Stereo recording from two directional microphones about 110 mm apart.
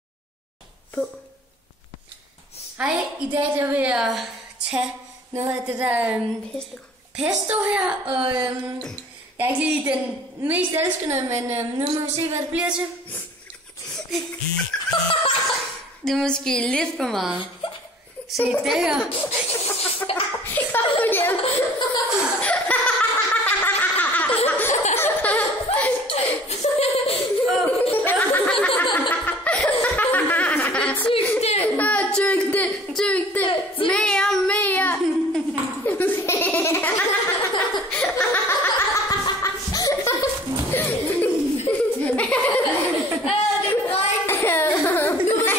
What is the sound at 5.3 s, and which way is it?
A woman's voice, 20° right (ahead or behind).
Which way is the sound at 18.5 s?
Centre (ahead or behind).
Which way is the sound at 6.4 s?
5° left (ahead or behind).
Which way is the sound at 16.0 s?
5° left (ahead or behind).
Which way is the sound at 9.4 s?
15° right (ahead or behind).